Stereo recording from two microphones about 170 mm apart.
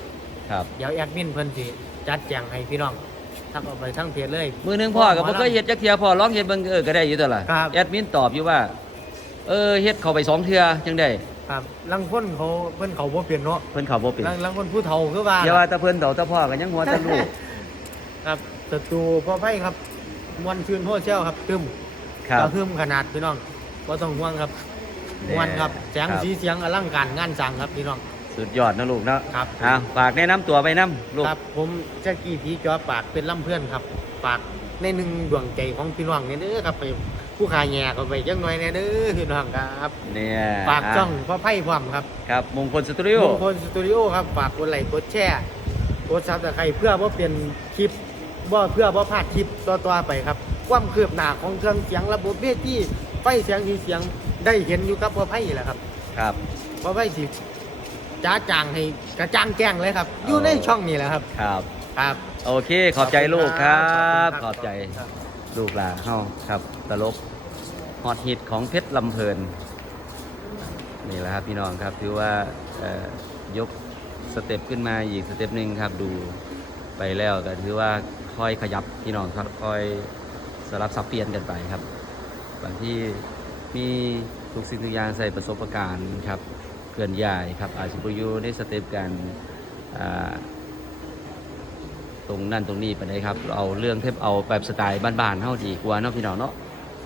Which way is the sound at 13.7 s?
10° left (ahead or behind).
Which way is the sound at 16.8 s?
5° right (ahead or behind).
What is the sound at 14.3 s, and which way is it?
Speech, 5° right (ahead or behind).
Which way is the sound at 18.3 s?
10° right (ahead or behind).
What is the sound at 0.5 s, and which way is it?
Speech, 5° right (ahead or behind).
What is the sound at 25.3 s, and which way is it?
A man's voice, 5° right (ahead or behind).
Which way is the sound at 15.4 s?
15° left (ahead or behind).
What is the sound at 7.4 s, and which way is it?
Speech, 10° right (ahead or behind).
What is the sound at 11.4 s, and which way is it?
Speech, 15° right (ahead or behind).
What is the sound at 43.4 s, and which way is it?
Speech, 5° right (ahead or behind).